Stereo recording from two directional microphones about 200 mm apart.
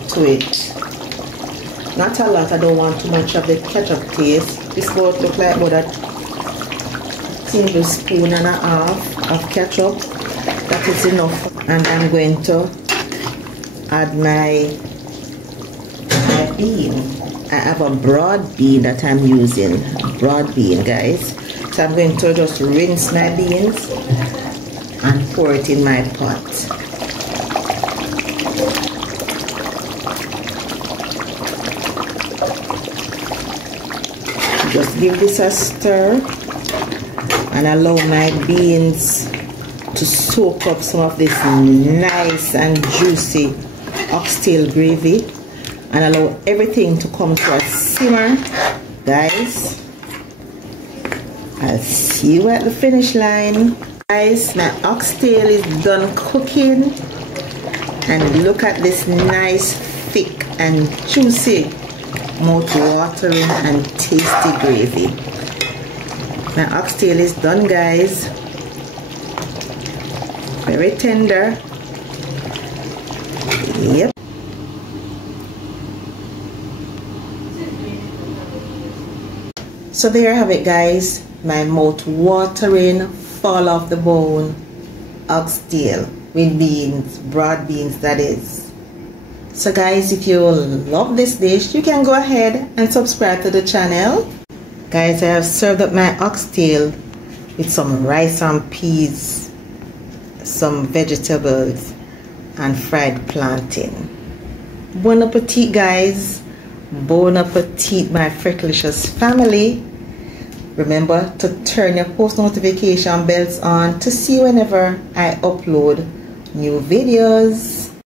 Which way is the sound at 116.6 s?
10° right (ahead or behind).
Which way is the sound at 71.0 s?
55° right (ahead or behind).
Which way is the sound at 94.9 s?
5° right (ahead or behind).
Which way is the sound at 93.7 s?
15° right (ahead or behind).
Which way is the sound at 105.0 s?
5° right (ahead or behind).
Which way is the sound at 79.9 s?
15° right (ahead or behind).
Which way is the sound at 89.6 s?
15° right (ahead or behind).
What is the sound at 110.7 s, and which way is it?
Speech, 10° right (ahead or behind).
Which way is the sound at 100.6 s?
Centre (ahead or behind).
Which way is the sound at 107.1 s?
5° right (ahead or behind).